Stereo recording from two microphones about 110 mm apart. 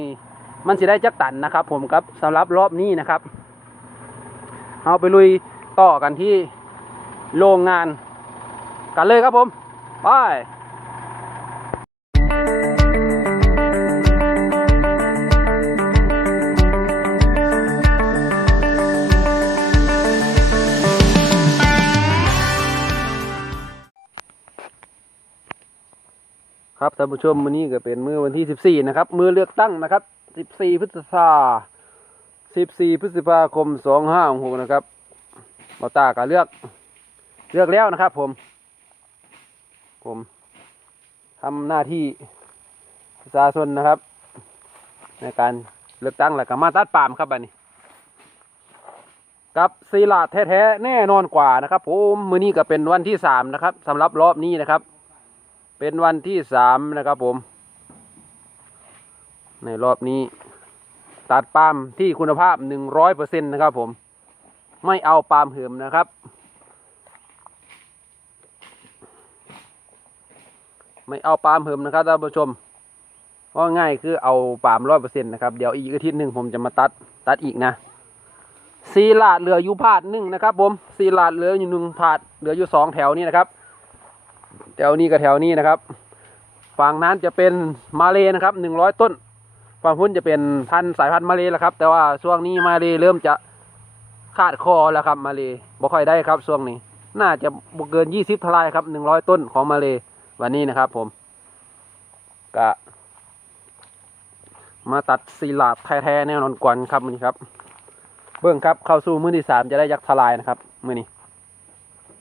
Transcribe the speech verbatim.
มันสิได้จักตันนะครับผมครับสำหรับรอบนี้นะครับเอาไปลุยต่อกันที่โรงงานกันเลยครับผมไปครับท่านผู้ชมวันนี้ก็เป็นมื้อวันที่สิบสี่นะครับมื้อเลือกตั้งนะครับสิบสี่พฤษภาสิบสี่พฤษภาคมสองห้าหกนะครับบอต้าก็เลือกเลือกแล้วนะครับผมผมทำหน้าที่ประชาชนนะครับในการเลือกตั้งแล้วก็มาตัดปาล์มครับบัดนี้กับซีลาดแท้ๆแน่นอนกว่านะครับผมมื้อนี้ก็เป็นวันที่สามนะครับสำหรับรอบนี้นะครับเป็นวันที่สามนะครับผมในรอบนี้ตัดปาล์มที่คุณภาพหนึ่งร้อยเปอร์เซ็นต์นะครับผมไม่เอาปาล์มเหิมนะครับไม่เอาปาล์มเหิมนะครับท่านผู้ชมเพราะง่ายคือเอาปาล์มร้อยเปอร์เซ็นต์นะครับเดี๋ยวอีกอาทิตย์หนึ่งผมจะมาตัดตัดอีกนะซีลาดเหลืออยู่พาดหนึ่งนะครับผมซีลาดเหลืออยู่หนึ่งพาดเหลืออยู่สองแถวนี้นะครับแถวนี้กับแถวนี้นะครับฝั่งนั้นจะเป็นมาเลนะครับหนึ่งร้อยต้นฝั่งพุ้นจะเป็นพันสายพันธุ์มาเลแล้วครับแต่ว่าช่วงนี้มาเลเริ่มจะขาดคอแล้วครับมาเลบ่ค่อยได้ครับช่วงนี้น่าจะบ่เกินยี่สิบทลายครับหนึ่งร้อยต้นของมาเลวันนี้นะครับผมกะมาตัดซีลาดแท้ๆแน่นอนกว่าครับมื้อนี้ครับเบิ่งครับเข้าสู่มื้อที่สามจะได้ยักษ์ทลายนะครับมื้อนี้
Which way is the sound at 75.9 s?
20° right (ahead or behind).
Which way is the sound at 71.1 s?
Centre (ahead or behind).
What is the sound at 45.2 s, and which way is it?
A man's voice, 35° right (ahead or behind).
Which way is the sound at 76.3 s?
5° right (ahead or behind).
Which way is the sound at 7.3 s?
5° left (ahead or behind).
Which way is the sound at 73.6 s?
20° right (ahead or behind).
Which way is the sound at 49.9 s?
20° right (ahead or behind).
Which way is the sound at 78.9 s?
10° right (ahead or behind).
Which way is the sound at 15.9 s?
Centre (ahead or behind).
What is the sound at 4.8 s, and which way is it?
Speech, 20° left (ahead or behind).